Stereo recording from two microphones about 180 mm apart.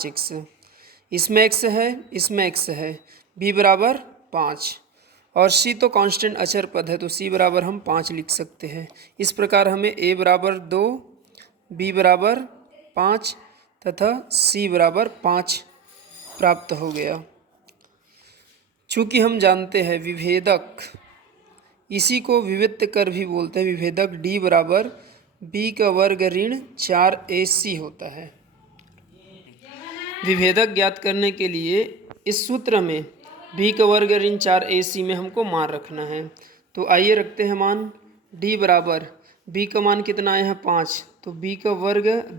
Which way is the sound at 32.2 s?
50° right (ahead or behind).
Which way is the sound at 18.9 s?
70° right (ahead or behind).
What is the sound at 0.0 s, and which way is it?
A man's voice, 55° right (ahead or behind).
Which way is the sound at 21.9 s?
65° right (ahead or behind).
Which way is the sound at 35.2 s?
25° right (ahead or behind).